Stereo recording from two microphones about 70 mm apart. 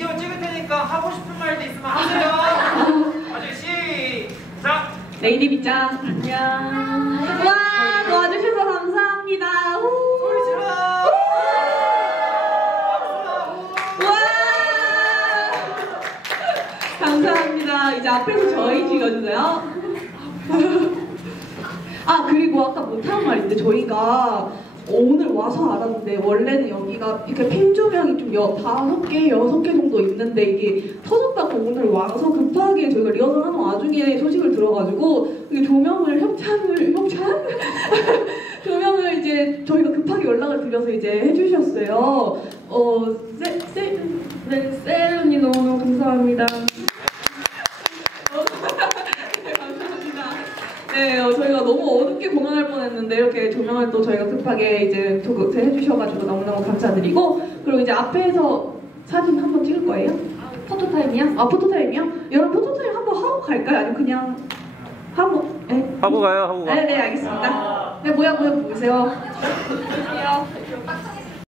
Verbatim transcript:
이거 찍을 테니까 하고 싶은 말도 있으면 하세요. 아주 시작. 레이디 빗장. 안녕. 와, 도와주셔서 감사합니다. 소리 질러. 와. 감사합니다. 이제 앞에서 저희 찍어주세요. 아, 그리고 아까 못한 말인데 저희가 오늘 와서 알았는데 원래는 여기가 이렇게 핀 조명이 좀 여, 다섯 개, 여섯 개 정도 있는데 이게 터졌다고 오늘 와서 급하게 저희가 리허설하는 와중에 소식을 들어가지고 이게 조명을 협찬을 협찬? 조명을 이제 저희가 급하게 연락을 드려서 이제 해주셨어요. 어, 세, 세, 네, 셀 언니 너무너무 감사합니다. 네, 어, 저희가 너무 어둡게 공연할 뻔했는데 이렇게 조명을 또 저희가 급하게 이제 해주셔가지고 너무너무 감사드리고, 그리고 이제 앞에서 사진 한번 찍을 거예요? 아, 포토타임이요? 아, 포토타임이요? 여러분 포토타임 한번 하고 갈까요? 아니면 그냥 하고? 네? 하고 가요, 하고 가요. 네, 네, 알겠습니다. 네, 모양 보여주세요. 안녕하세요.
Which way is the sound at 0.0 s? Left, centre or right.
Centre.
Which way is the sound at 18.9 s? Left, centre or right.
Centre.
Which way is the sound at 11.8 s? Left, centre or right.
Centre.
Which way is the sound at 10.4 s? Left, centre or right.
Centre.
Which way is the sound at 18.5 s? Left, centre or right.
Centre.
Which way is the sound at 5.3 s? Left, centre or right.
Centre.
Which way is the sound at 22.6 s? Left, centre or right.
Centre.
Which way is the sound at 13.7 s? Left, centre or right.
Centre.